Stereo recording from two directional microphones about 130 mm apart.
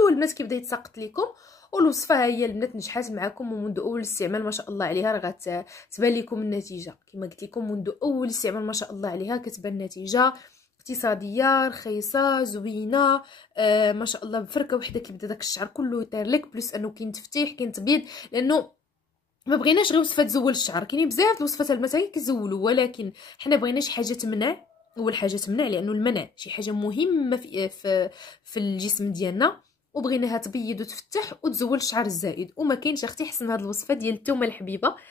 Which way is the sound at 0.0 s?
25° left (ahead or behind).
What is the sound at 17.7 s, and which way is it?
Speech, 30° left (ahead or behind).